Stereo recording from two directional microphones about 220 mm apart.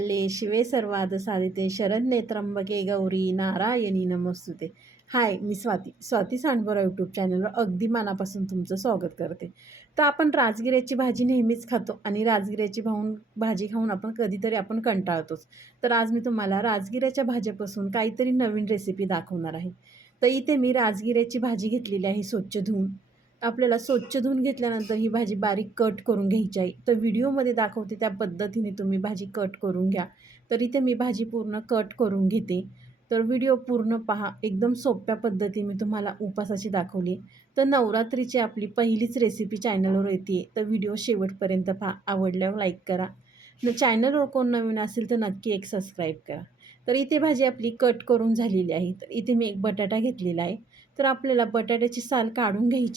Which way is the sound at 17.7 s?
15° right (ahead or behind).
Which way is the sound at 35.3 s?
15° right (ahead or behind).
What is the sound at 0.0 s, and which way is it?
Speech, 15° right (ahead or behind).